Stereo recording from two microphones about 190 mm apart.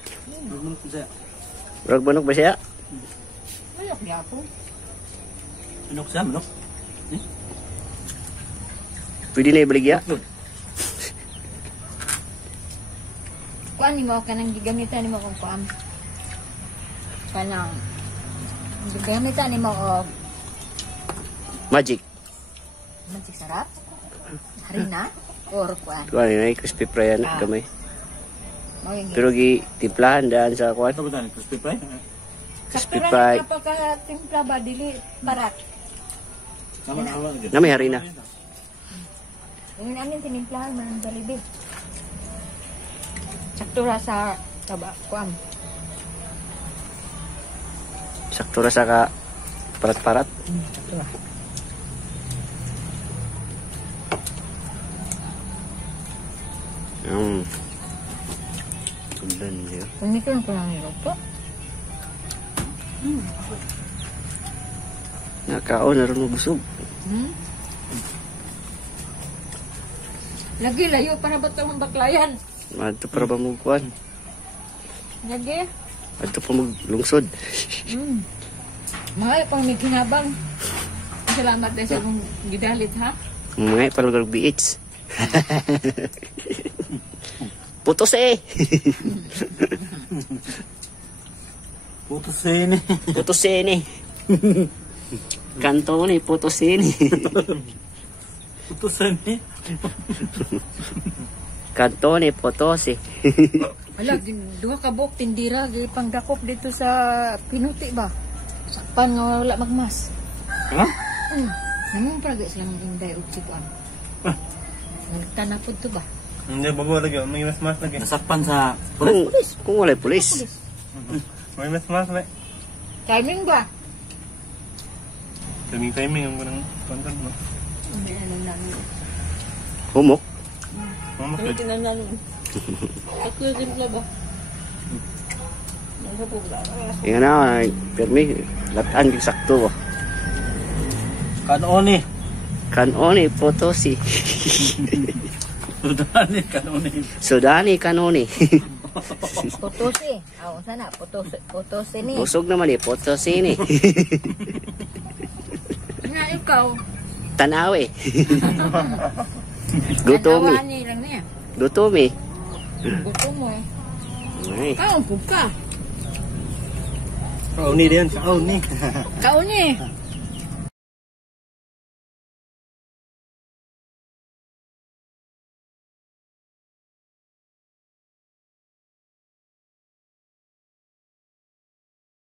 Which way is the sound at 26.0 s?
Centre (ahead or behind).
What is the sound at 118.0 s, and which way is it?
Speech, 10° left (ahead or behind).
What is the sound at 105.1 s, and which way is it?
Speech, 30° right (ahead or behind).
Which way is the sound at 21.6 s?
Centre (ahead or behind).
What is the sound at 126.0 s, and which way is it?
Speech, 5° right (ahead or behind).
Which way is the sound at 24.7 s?
20° right (ahead or behind).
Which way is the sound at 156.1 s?
55° right (ahead or behind).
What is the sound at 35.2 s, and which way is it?
Speech, 30° right (ahead or behind).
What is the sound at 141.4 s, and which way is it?
Speech, 10° left (ahead or behind).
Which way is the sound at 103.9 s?
60° right (ahead or behind).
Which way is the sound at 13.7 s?
50° right (ahead or behind).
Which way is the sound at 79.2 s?
40° right (ahead or behind).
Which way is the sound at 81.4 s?
55° right (ahead or behind).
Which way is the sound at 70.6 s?
55° right (ahead or behind).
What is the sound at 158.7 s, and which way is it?
Speech, 5° right (ahead or behind).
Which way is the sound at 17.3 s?
20° right (ahead or behind).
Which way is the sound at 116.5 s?
10° right (ahead or behind).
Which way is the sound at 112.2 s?
55° right (ahead or behind).